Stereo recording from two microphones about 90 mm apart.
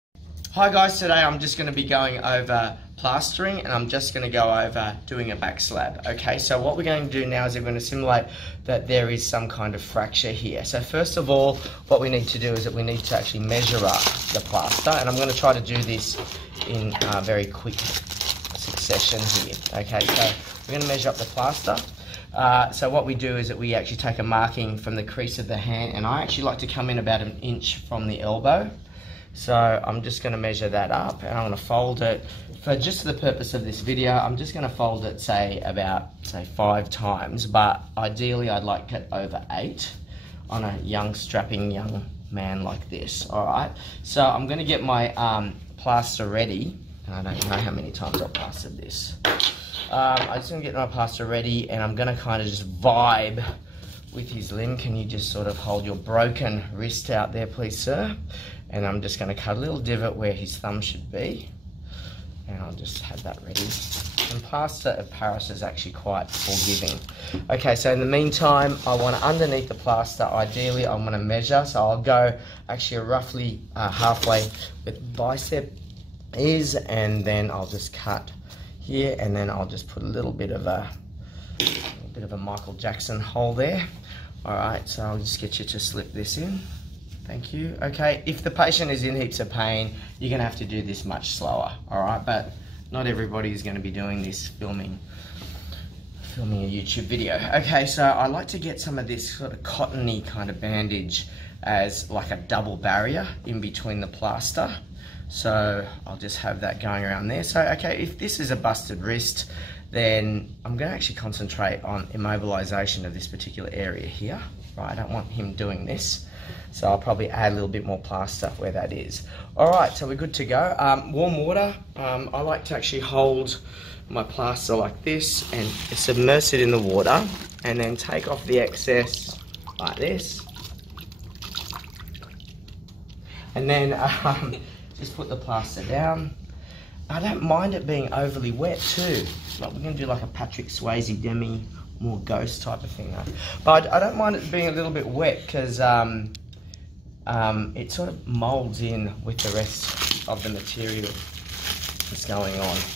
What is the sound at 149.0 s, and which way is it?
A man's voice, 20° left (ahead or behind).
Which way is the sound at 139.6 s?
35° left (ahead or behind).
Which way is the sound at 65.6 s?
20° left (ahead or behind).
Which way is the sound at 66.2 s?
50° right (ahead or behind).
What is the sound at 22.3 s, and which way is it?
Speech, 25° left (ahead or behind).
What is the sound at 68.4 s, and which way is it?
Speech, 40° left (ahead or behind).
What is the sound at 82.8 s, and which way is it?
Speech, 35° left (ahead or behind).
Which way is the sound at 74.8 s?
60° left (ahead or behind).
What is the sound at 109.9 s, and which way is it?
Speech, 30° left (ahead or behind).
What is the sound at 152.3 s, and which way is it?
Speech, 30° left (ahead or behind).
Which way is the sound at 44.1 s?
15° left (ahead or behind).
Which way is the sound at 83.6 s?
50° left (ahead or behind).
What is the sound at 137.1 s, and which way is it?
Speech, 10° left (ahead or behind).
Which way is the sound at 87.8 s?
30° left (ahead or behind).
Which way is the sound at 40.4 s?
20° left (ahead or behind).